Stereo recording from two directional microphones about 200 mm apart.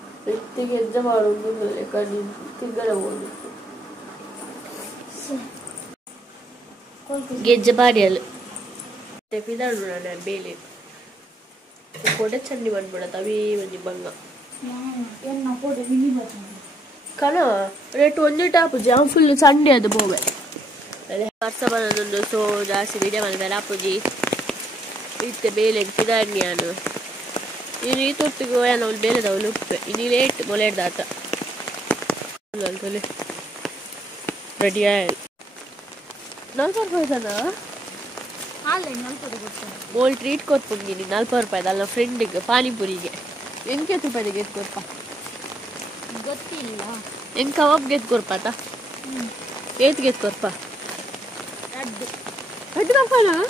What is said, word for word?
ঋত্বিক এর জামা রঙ ফেলে কাটি তিগড়া বলি গেজ্জে বাড়িয়াল তেপিদার না বেলে কোটে ಚಟ್ನಿ ಮಾಡ್ಬಿಡ ತವಿ ಮಂಜಿ ಬಂಗ ಏನ್ನ ಕೋಟೆ ಬಿನಿ ಬರ್ತದೆ ಕಣ ರೇಟ್ ಒಂದೇ ಟಾಪ್ ಜಾಮ್ ಫುಲ್ ಸಂಡೆ ಅದು ಬೋವೆ ಅಲೆ ವರ್ಷ ಬಂದೊಂದು ಸೋ ಜಾಸ್ತಿ ವಿಡಿಯೋ ಮಾಡ್ತಾರೆ ಅಪ್ಪುಜಿ ಇತ್ತೆ ಬೇಲೆ ತಿದಾಡ್ನಿಯಾನು ಇನಿ ತೊಟ್ಟಿಗೆ ಏನೋ ಬೇಲೆ ದವಲು ಉಪ್ಪೆ ಇನಿ ಲೇಟ್ ಮೊಲೆಡ್ ದಾತ ಅಲ್ತಲೆ ರೆಡಿ ಆಯ್ ನಾಲ್ಕು ರೂಪಾಯಿದನಾ ಹಾಲೆ ನಾಲ್ಕು ರೂಪಾಯಿ ಬೋಲ್ ಟ್ರೀಟ್ ಕೊಟ್ಬಿಟ್ಟಿನಿ ನಾಲ್ಕು ರೂಪಾಯಿ ಅಲ್ಲ ಫ್ರೆಂಡಿಗೆ ಪಾನಿಪುರಿಗೆ ಎಂಕೆ ರೂಪಾಯಿಗೆ ಗೆಟ್ ಕೊಡ್ಪ ಗೊತ್ತಿಲ್ಲ ಎಂಕ ಕಬಾಬ್ ಗೆಟ್ ಕೊಡ್ಪಾತ ಏತ್ ಗೆಟ್ ಕೊಡ್ಪ ಅಡ್ಡು ಅಡ್ಡು ಪಾಪನಾ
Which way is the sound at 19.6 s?
25° left (ahead or behind).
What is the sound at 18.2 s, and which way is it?
Speech, 20° left (ahead or behind).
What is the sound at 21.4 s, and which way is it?
Speech, centre (ahead or behind).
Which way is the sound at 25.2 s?
20° left (ahead or behind).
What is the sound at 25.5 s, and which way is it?
Speech, centre (ahead or behind).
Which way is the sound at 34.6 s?
5° left (ahead or behind).